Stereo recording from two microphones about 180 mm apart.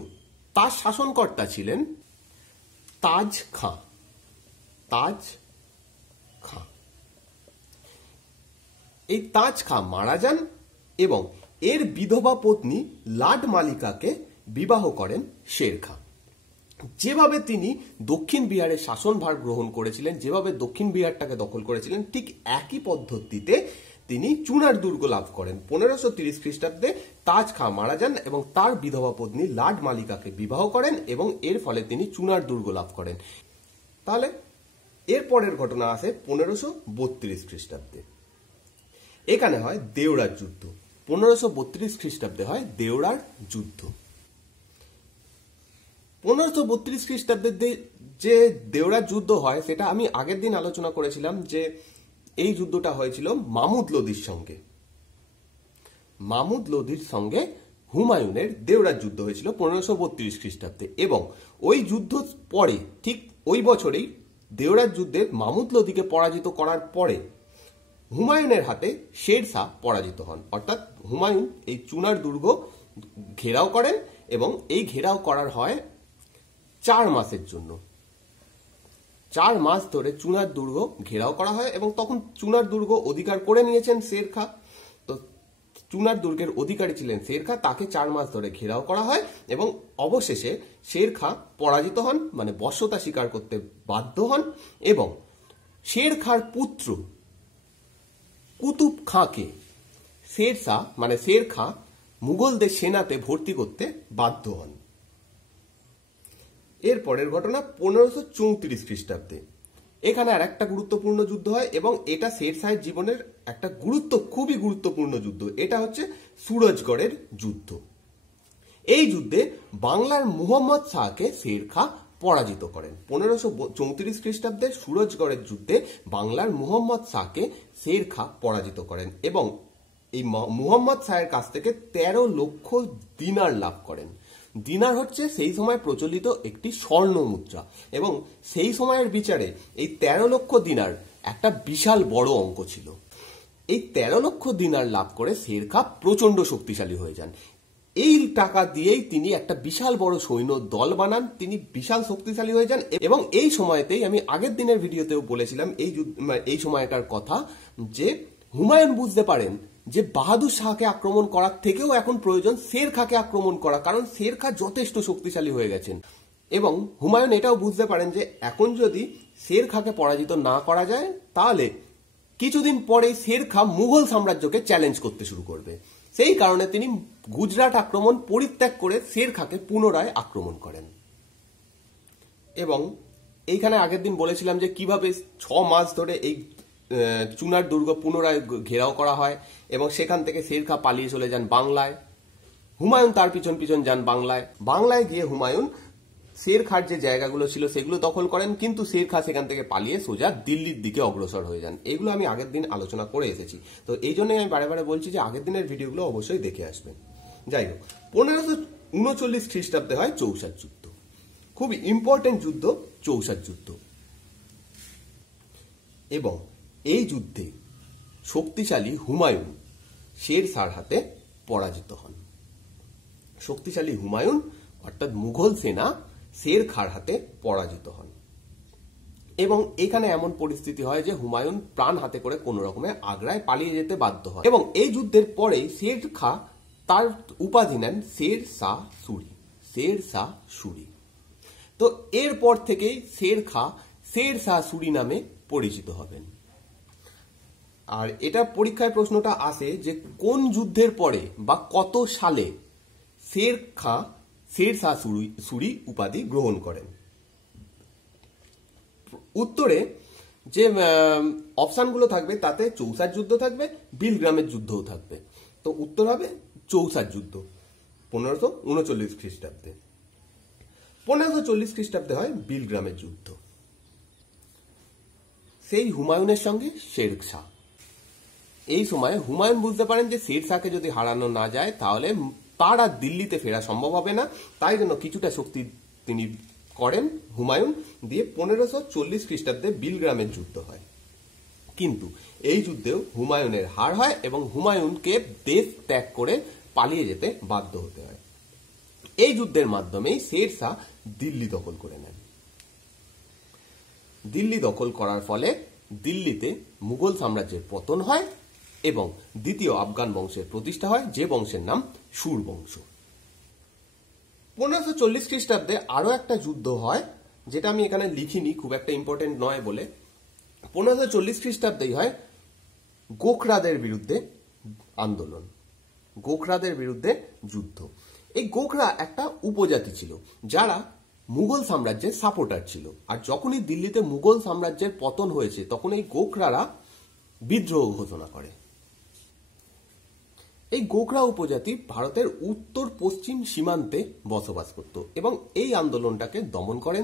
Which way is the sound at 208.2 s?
40° left (ahead or behind).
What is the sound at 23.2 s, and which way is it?
Speech, 45° left (ahead or behind).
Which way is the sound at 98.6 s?
35° left (ahead or behind).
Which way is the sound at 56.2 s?
40° left (ahead or behind).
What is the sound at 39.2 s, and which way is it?
Speech, 40° left (ahead or behind).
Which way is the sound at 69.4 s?
35° left (ahead or behind).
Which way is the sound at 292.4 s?
35° left (ahead or behind).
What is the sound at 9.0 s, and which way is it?
Speech, 40° left (ahead or behind).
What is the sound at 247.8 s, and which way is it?
Speech, 35° left (ahead or behind).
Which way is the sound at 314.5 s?
40° left (ahead or behind).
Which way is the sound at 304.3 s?
30° left (ahead or behind).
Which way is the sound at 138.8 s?
30° left (ahead or behind).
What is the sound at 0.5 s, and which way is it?
Speech, 40° left (ahead or behind).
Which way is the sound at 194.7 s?
20° left (ahead or behind).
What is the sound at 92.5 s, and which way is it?
Speech, 35° left (ahead or behind).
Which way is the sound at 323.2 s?
25° left (ahead or behind).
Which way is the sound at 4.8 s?
40° left (ahead or behind).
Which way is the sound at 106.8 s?
40° left (ahead or behind).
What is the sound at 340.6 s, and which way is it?
Speech, 20° left (ahead or behind).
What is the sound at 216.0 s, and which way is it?
A man's voice, 35° left (ahead or behind).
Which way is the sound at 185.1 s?
40° left (ahead or behind).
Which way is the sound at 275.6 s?
40° left (ahead or behind).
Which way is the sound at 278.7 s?
30° left (ahead or behind).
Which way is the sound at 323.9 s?
20° left (ahead or behind).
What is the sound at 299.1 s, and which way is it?
Speech, 35° left (ahead or behind).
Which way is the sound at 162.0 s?
40° left (ahead or behind).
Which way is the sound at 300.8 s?
30° left (ahead or behind).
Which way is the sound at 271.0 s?
35° left (ahead or behind).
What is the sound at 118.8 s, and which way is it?
A man's voice, 35° left (ahead or behind).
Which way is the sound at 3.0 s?
40° left (ahead or behind).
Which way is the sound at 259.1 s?
35° left (ahead or behind).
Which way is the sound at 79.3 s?
35° left (ahead or behind).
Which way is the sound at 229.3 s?
40° left (ahead or behind).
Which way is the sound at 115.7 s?
40° left (ahead or behind).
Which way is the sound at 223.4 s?
40° left (ahead or behind).